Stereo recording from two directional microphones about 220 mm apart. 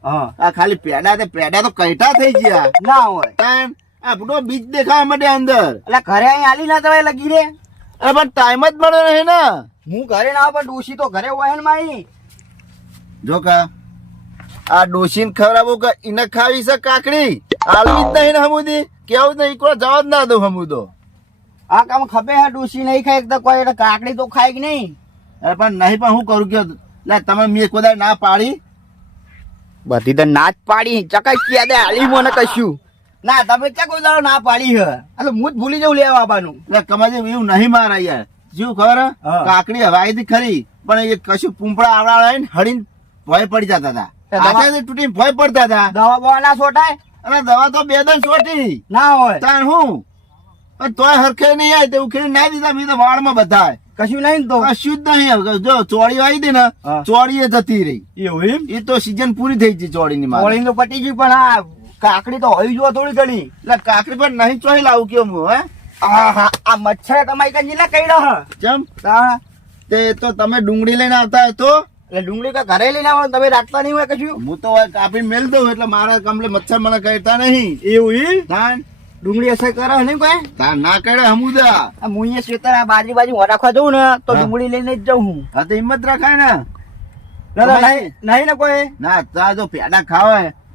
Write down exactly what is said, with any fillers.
હા ખાલી પેડા તે પેડા તો કઈટા થઈ ગયા ના હોય ટાઈમ આપણો બીજ દેખાવા માટે અંદર એટલે ઘરે અહીં આલી ના જવાય લગી રે અરે પણ ટાઈમ જ મળે નહીં ને હું ઘરે ના પણ ડોશી તો ઘરે હોય ને માઈ જો કા આ ડોશી ને ખવડાવું કે એને ખાવી છે કાકડી આલવી જ નહીં ને હમુદી કેવું નહીં કોઈ જવા જ ના દઉં હમુદો આ કામ ખપે હે ડોશી નહીં ખાય તો કોઈ એટલે કાકડી તો ખાય કે નહીં અરે પણ નહીં પણ હું કરું કે લે તમે મેં કોઈ ના પાડી બધી તો ના જ પાડી ચકચી દે આલી મને કશું ના તમે ક્યાં કોઈ દાડો ના પાડી હે એટલે હું જ ભૂલી જાઉં લેવા આવવાનું એટલે કમાજે એવું નહીં મારા યાર શું ખબર કાકડી હવાઈ થી ખરી પણ એ કશું પૂંપડા આવડા ને હળીને ભય પડી જતા હતા તૂટીને ભય પડતા હતા દવા બવા ના છોટાય અને દવા તો બે દન છોટી ના હોય તાર હું તોય હરખે નહીં આવે તે ઉખેડી ના દીધા મેં તો વાળ માં બધા કશું નહીં તો કશું જ નહીં જો ચોળી આવી હતી ને ચોળી એ જતી રહી એવું એમ એ તો સીઝન પૂરી થઈ ગઈ ચોળી ની ચોળી તો પટી ગઈ પણ આ કાકડી તો હોય જો થોડી ઘણી એટલે કાકડી પણ નહીં ચોઈ લાવું કેમ હું હે આ મચ્છર કમાઈ કઈ ના કઈ રહ્યો જેમ તે તો તમે ડુંગળી લઈને આવતા તો એટલે ડુંગળી કા ઘરે લઈને આવો તમે રાખતા નહીં હોય કશું હું તો કાપી મેલ દઉં એટલે મારા કમલે મચ્છર મને કહેતા નહીં એવું ધાન ડુંગળી અસર કરે નહીં કોઈ તાર ના કરે હમુદા હું અહીંયા ખેતર આ બાજરી બાજુ રાખવા જઉં ને તો ડુંગળી લઈને જ જાઉં હું હા તો હિંમત રાખાય ને નહીં ને કોઈ ના તા જો પેડા ખાવે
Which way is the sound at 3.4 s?
15° right (ahead or behind).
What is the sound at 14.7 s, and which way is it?
Speech, 10° right (ahead or behind).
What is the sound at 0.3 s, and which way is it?
Speech, 20° right (ahead or behind).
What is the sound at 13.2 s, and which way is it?
A man's voice, 20° right (ahead or behind).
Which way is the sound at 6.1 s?
10° left (ahead or behind).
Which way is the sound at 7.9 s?
Centre (ahead or behind).